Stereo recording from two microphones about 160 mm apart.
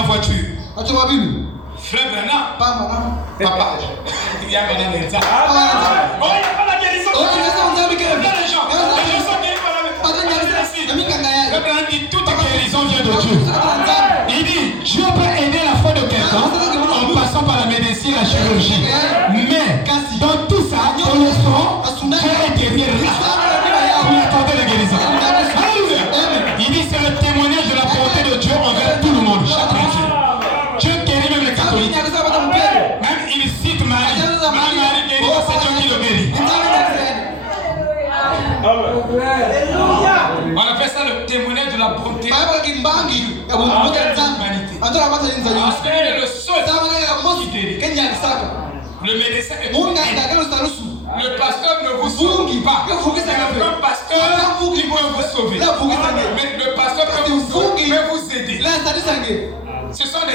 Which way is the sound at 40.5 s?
40° right (ahead or behind).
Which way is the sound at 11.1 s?
35° right (ahead or behind).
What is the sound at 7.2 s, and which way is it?
A man's voice, 35° right (ahead or behind).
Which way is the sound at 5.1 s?
35° right (ahead or behind).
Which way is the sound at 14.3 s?
35° right (ahead or behind).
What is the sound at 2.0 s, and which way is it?
A man's voice, 35° right (ahead or behind).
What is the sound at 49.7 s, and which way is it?
Speech, 35° right (ahead or behind).